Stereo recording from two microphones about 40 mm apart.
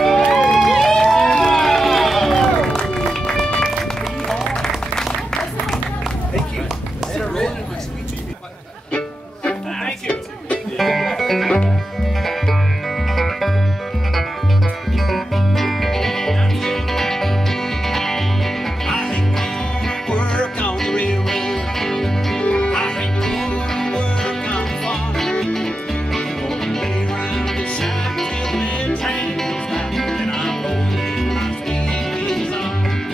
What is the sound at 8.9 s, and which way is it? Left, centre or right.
Music, left.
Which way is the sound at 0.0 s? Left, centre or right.
Centre.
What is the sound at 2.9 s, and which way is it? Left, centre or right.
Music, centre.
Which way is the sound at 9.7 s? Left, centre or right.
Centre.